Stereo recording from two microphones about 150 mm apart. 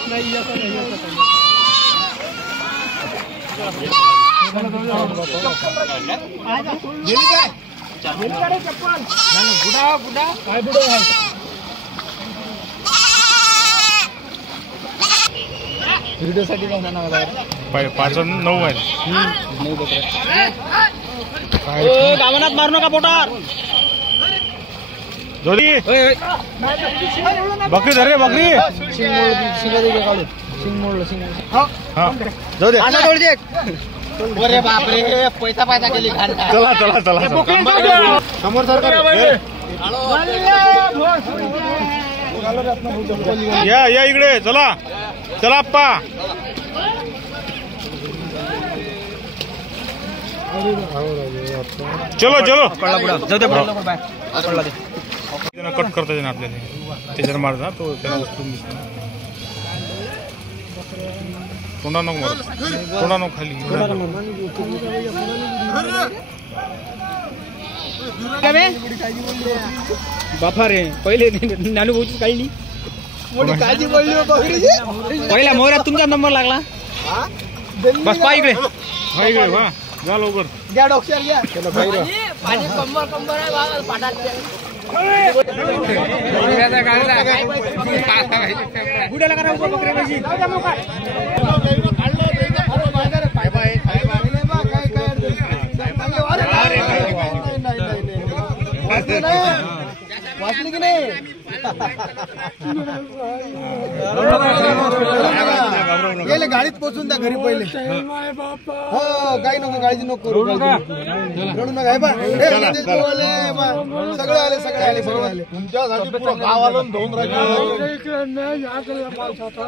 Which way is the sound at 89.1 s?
35° right (ahead or behind).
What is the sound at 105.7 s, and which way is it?
A man's voice, 90° left.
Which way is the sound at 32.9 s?
30° left (ahead or behind).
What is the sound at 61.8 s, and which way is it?
Speech, centre (ahead or behind).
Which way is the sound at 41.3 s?
45° right (ahead or behind).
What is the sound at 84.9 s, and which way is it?
Speech, 60° right (ahead or behind).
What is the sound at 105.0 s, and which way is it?
A man's voice, 30° left (ahead or behind).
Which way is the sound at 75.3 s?
90° left.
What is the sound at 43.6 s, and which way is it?
Speech, 15° right (ahead or behind).